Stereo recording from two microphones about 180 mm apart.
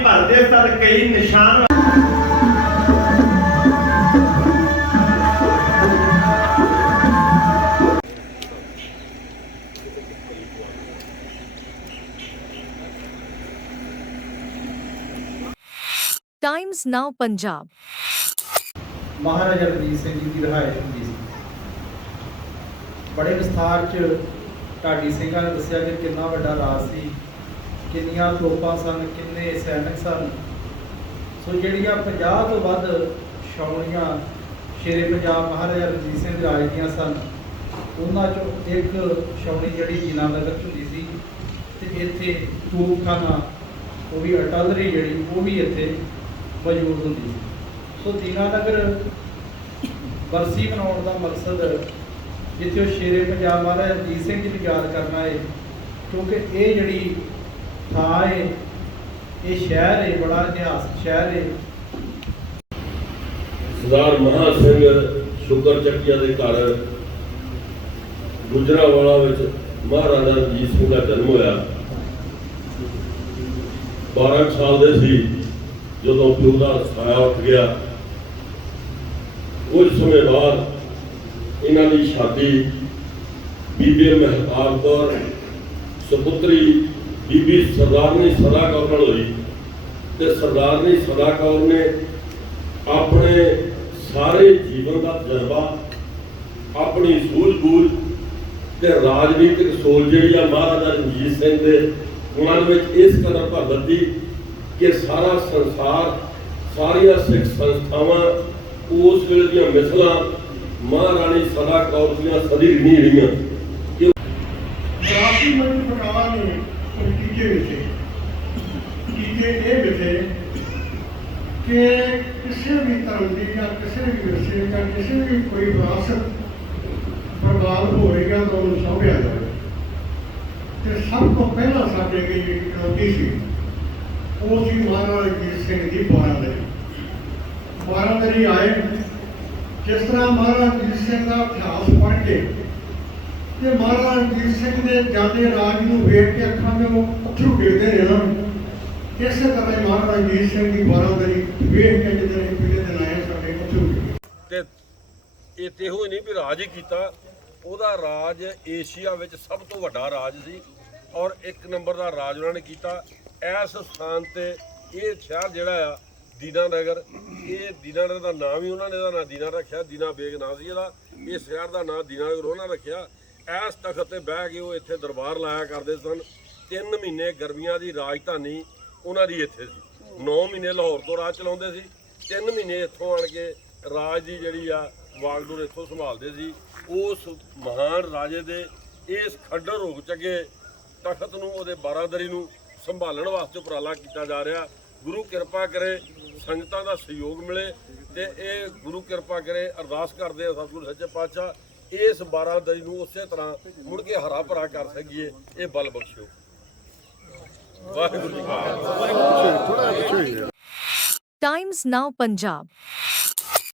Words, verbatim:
ਭਰਦੇ ਸਨ ਕਈ ਨਿਸ਼ਾਨ। ਟਾਈਮਜ਼ ਨਾਓ ਪੰਜਾਬ। ਮਹਾਰਾਜਾ ਰਣਜੀਤ ਸਿੰਘ ਜੀ ਦੀ ਰਿਹਾਇਸ਼ ਹੁੰਦੀ ਸੀ। ਬੜੇ ਵਿਸਥਾਰ 'ਚ ਢਾਡੀ ਸਿੰਘਾਂ ਨੇ ਦੱਸਿਆ ਕਿ ਕਿੰਨਾ ਵੱਡਾ ਰਾਜ ਸੀ, ਕਿੰਨੀਆਂ ਤੋਪਾਂ ਸਨ, ਕਿੰਨੇ ਸੈਨਿਕ ਸਨ। ਸੋ ਜਿਹੜੀਆਂ ਪੰਜਾਹ ਤੋਂ ਵੱਧ ਛਾਉਣੀਆਂ ਸ਼ੇਰੇ ਪੰਜਾਬ ਮਹਾਰਾਜਾ ਰਣਜੀਤ ਸਿੰਘ ਰਾਜ ਦੀਆਂ ਸਨ, ਉਹਨਾਂ 'ਚੋਂ ਇੱਕ ਛਾਉਣੀ ਜਿਹੜੀ ਜੀਨਾ ਨਗਰ 'ਚ ਹੁੰਦੀ ਸੀ, ਅਤੇ ਇੱਥੇ ਤੋਪਖਾਨਾ ਉਹ ਵੀ ਅਟਲਰੀ ਜਿਹੜੀ ਉਹ ਵੀ ਇੱਥੇ ਮੌਜੂਦ ਹੁੰਦੀ ਸੀ। ਸੋ ਜੀਨਾ ਨਗਰ ਬਰਸੀ ਮਨਾਉਣ ਦਾ ਮਕਸਦ ਜਿੱਥੇ ਉਹ ਸ਼ੇਰੇ ਪੰਜਾਬ ਮਹਾਰਾਜਾ ਰਣਜੀਤ ਸਿੰਘ ਜੀ ਨੂੰ ਯਾਦ ਕਰਨਾ ਹੈ, ਕਿਉਂਕਿ ਇਹ ਜਿਹੜੀ ਥਾਂ ਹੈ, ਇਹ ਸ਼ਹਿਰ ਹੈ, ਬੜਾ ਇਤਿਹਾਸਕ ਸ਼ਹਿਰ ਹੈ। ਸਰਦਾਰ ਮਹਾਂ ਸਿੰਘ ਸ਼ੁਕਰ ਚੱਕੀਆਂ ਦੇ ਘਰ ਗੁਜਰਾਂਵਾਲਾ ਵਿੱਚ ਮਹਾਰਾਜਾ ਰਣਜੀਤ ਸਿੰਘ ਦਾ ਜਨਮ ਹੋਇਆ। ਬਾਰਾਂ ਸਾਲ ਦੇ ਸੀ ਜਦੋਂ ਪਿਓ ਦਾ ਸਾਇਆ ਉੱਠ ਗਿਆ। ਕੁਝ ਸਮੇਂ ਬਾਅਦ ਇਹਨਾਂ ਦੀ ਸ਼ਾਦੀ ਬੀਬੀ ਮਹਿਤਾਬ ਕੌਰ ਸਪੁੱਤਰੀ ਬੀਬੀ ਸਰਦਾਰਨੀ ਸਦਾ ਕੌਰ ਨਾਲ ਹੋਈ, ਤੇ ਸਰਦਾਰਨੀ ਸਦਾ ਕੌਰ ਨੇ ਆਪਣੇ ਸਾਰੇ ਜੀਵਨ ਦਾ ਤਜਰਬਾ, ਆਪਣੀ ਸੂਝ-ਬੂਝ ਤੇ ਰਾਜਨੀਤਿਕ ਸੋਚ ਜਿਹੜੀ ਆ ਮਹਾਰਾਜਾ ਰਣਜੀਤ ਸਿੰਘ ਦੇ ਉਹਨਾਂ ਦੇ ਵਿੱਚ ਇਸ ਕਦਰ ਭਰ ਦਿੱਤੀ ਕਿ ਸਾਰਾ ਸੰਸਾਰ, ਸਾਰੀਆਂ ਸਿੱਖ ਸੰਸਥਾਵਾਂ ਉਸ ਵੇਲੇ ਦੀਆਂ ਮਿਸਲਾਂ ਮਹਾਰਾਣੀ ਸਦਾ ਕੌਰ ਦੀਆਂ ਸਦੀ ਨਹੀਂ ਰਹੀਆਂ। ਰਾਸ਼ਟਰੀ ਮੰਤਰੀ ਸਰਕਾਰ ਨੇ ਟੀਕੇ ਵਿਖੇ ਟੀਕੇ ਇਹ ਵਿਖੇ ਕਿ ਕਿਸੇ ਵੀ ਧਰਮ ਦੀ ਜਾਂ ਕਿਸੇ ਵੀ ਵਿਰਸੇ ਜਾਂ ਕਿਸੇ ਵੀ ਕੋਈ ਵਿਰਾਸਤ ਬਰਬਾਦ ਹੋਵੇਗਾ ਤਾਂ ਉਹਨੂੰ ਸਾਂਭਿਆ ਜਾਵੇ। ਤੇ ਸਭ ਤੋਂ ਪਹਿਲਾਂ ਸਾਡੇ ਲਈ ਜਿਹੜੀ ਕ੍ਰਾਂਤੀ ਸੀ ਉਹ ਸੀ ਮਹਾਰਾਜਾ ਰਣਜੀਤ ਸਿੰਘ ਦੀ ਬਾਰਾਂਦਰੀ। ਬਾਰਾਂਦਰੀ ਆਏ, ਜਿਸ ਤਰ੍ਹਾਂ ਮਹਾਰਾਜਾ ਰਣਜੀਤ ਸਿੰਘ ਦਾ ਇਤਿਹਾਸ ਪੜ੍ਹ ਕੇ ਤੇ ਮਹਾਰਾਜਾ ਰਣਜੀਤ ਸਿੰਘ ਦੇ ਜਾਂਦੇ ਰਾਜ ਨੂੰ ਵੇਖ ਕੇ ਅੱਖਾਂ ਦੇ ਅੱਥਰੂ ਡਿੱਗਦੇ ਨੇ ਨਾ, ਇਸੇ ਤਰ੍ਹਾਂ ਹੀ ਮਹਾਰਾਜਾ ਰਣਜੀਤ ਸਿੰਘ ਦੀ ਬਾਰਾਂਦਰੀ ਵੇਖ ਕੇ ਜਦੋਂ ਇਹ ਪਹਿਲੇ ਦਿਨ ਆਏ ਸਾਡੇ ਅੱਥਰੂ ਡਿੱਗੇ। ਤੇ ਇਹ ਇਹੋ ਹੀ ਨਹੀਂ ਵੀ ਰਾਜ ਹੀ ਕੀਤਾ, ਉਹਦਾ ਰਾਜ ਏਸ਼ੀਆ ਵਿੱਚ ਸਭ ਤੋਂ ਵੱਡਾ ਰਾਜ ਸੀ ਔਰ ਇੱਕ ਨੰਬਰ ਦਾ ਰਾਜ ਉਹਨਾਂ ਨੇ ਕੀਤਾ। ਇਸ ਸਥਾਨ ਤੇ ਇਹ ਸ਼ਹਿਰ ਜਿਹੜਾ ਆ ਦੀਨਾ ਨਗਰ, ਇਹ ਦੀਨਾ ਨਗਰ ਦਾ ਨਾਮ ਹੀ ਉਹਨਾਂ ਨੇ ਇਹਦਾ ਨਾਂ ਦੀਨਾ ਰੱਖਿਆ, ਦੀਨਾ ਬੇਗ ਨਾਂ ਸੀ ਇਹਦਾ। ਇਹ ਸ਼ਹਿਰ ਦਾ ਨਾਂ ਦੀਨਾ ਨਗਰ ਉਹਨਾਂ ਰੱਖਿਆ। ਇਸ ਤਖਤ ਤੇ ਬਹਿ ਕੇ ਉਹ ਇੱਥੇ ਦਰਬਾਰ ਲਾਇਆ ਕਰਦੇ ਸਨ। ਤਿੰਨ ਮਹੀਨੇ ਗਰਮੀਆਂ ਦੀ ਰਾਜਧਾਨੀ ਉਹਨਾਂ ਦੀ ਇੱਥੇ ਸੀ। ਨੌ ਮਹੀਨੇ ਲਾਹੌਰ ਤੋਂ ਰਾਜ ਚਲਾਉਂਦੇ ਸੀ, ਤਿੰਨ ਮਹੀਨੇ ਇੱਥੋਂ ਆਣ ਕੇ ਰਾਜ ਦੀ ਜਿਹੜੀ ਆ ਵਾਗਡੋਰ ਇੱਥੋਂ ਸੰਭਾਲਦੇ ਸੀ। ਉਸ ਮਹਾਨ ਰਾਜੇ ਦੇ ਇਸ ਖੱਡਰ ਰੋਗ ਚੱਗੇ ਤਖਤ ਨੂੰ, ਉਹਦੇ ਬਾਰਾਂਦਰੀ ਨੂੰ ਸੰਭਾਲਣ ਵਾਸਤੇ ਉਪਰਾਲਾ ਕੀਤਾ ਜਾ ਰਿਹਾ। ਗੁਰੂ ਕਿਰਪਾ ਕਰੇ, ਸੰਗਤਾਂ ਦਾ ਸਹਿਯੋਗ ਮਿਲੇ ਤੇ ਇਹ ਗੁਰੂ ਕਿਰਪਾ ਕਰੇ। ਅਰਦਾਸ ਕਰਦੇ ਆ ਸਤਿਗੁਰੂ ਸੱਚੇ ਪਾਤਸ਼ਾਹ ਇਸ ਬਾਰਾਂਦਰੀ ਨੂੰ ਉਸੇ ਤਰ੍ਹਾਂ ਮੁੜ ਕੇ ਹਰਾ ਭਰਾ ਕਰ ਸਕੀਏ, ਇਹ ਬਲ ਬਖਸ਼ਿਓ। ਵਾਹਿਗੁਰੂ ਜੀ ਕਾ ਖਾਲਸਾ। ਟਾਈਮਜ਼ ਨਾਓ ਪੰਜਾਬ।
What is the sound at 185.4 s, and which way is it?
Speech, 5° left (ahead or behind).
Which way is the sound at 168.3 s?
20° left (ahead or behind).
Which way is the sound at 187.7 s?
10° left (ahead or behind).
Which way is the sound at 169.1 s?
10° left (ahead or behind).